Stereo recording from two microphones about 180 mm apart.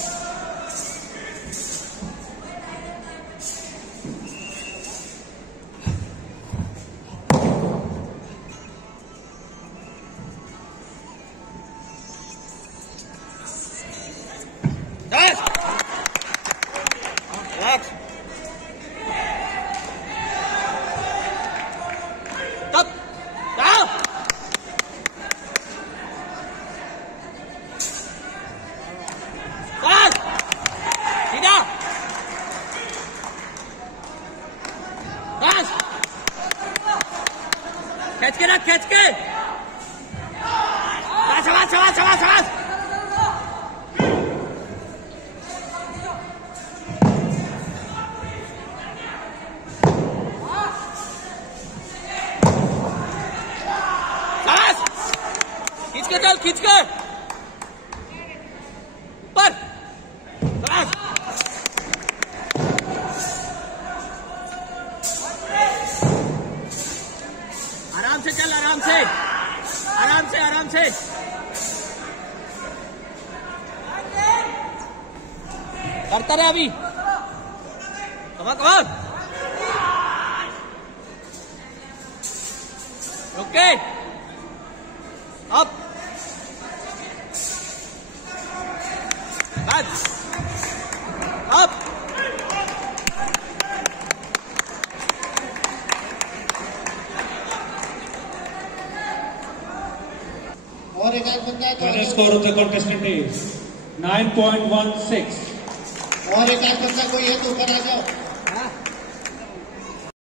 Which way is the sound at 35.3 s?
90° left.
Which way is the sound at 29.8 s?
90° left.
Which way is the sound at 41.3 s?
90° left.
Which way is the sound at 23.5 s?
90° left.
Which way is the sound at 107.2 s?
50° left (ahead or behind).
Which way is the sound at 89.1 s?
90° left.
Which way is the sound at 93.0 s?
70° left (ahead or behind).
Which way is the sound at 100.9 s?
55° left (ahead or behind).